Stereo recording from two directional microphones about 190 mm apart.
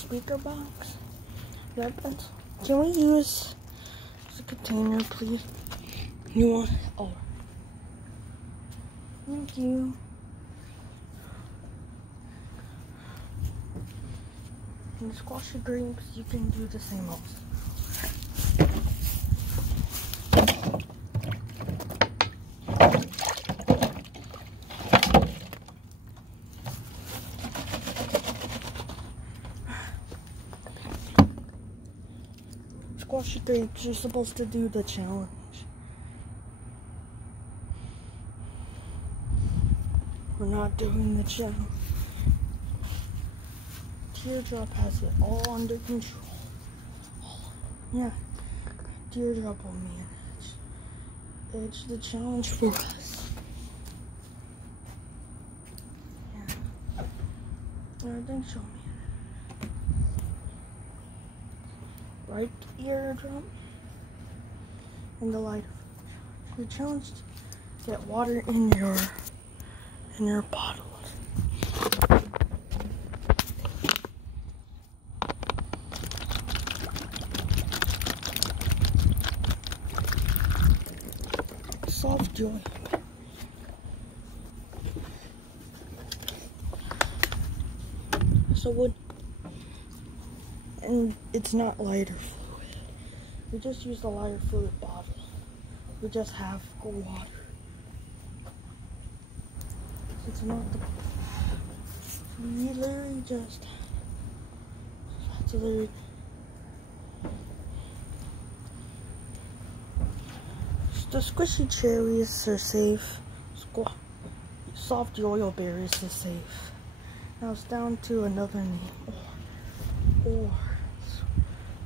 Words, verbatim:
speaker box. Can we use the container, please? You want? Oh. Thank you. And squash your dreams, you can do the same also. Squash your dreams, you're supposed to do the challenge. We're not doing the challenge. Teardrop has it all under control. Yeah, Teardrop will manage. It's the challenge for us. Yeah, I think she'll manage. Right, Teardrop? In the light of the challenge, to get water in your in your bottles. Soft joy. So wood, and it's not lighter fluid. We just use the lighter fluid bottle. We just have water. It's not the. We literally just. That's literally. The squishy cherries are safe. Squ soft royal berries are safe. Now it's down to another name. Or, or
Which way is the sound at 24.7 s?
45° right (ahead or behind).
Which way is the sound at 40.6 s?
35° right (ahead or behind).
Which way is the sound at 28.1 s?
45° right (ahead or behind).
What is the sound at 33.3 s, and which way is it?
Speech, 40° right (ahead or behind).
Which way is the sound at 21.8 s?
50° right (ahead or behind).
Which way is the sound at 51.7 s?
25° right (ahead or behind).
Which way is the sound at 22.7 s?
45° right (ahead or behind).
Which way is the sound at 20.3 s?
35° right (ahead or behind).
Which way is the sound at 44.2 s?
25° right (ahead or behind).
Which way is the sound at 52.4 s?
45° right (ahead or behind).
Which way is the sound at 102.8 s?
20° right (ahead or behind).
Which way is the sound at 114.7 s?
30° right (ahead or behind).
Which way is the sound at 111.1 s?
25° right (ahead or behind).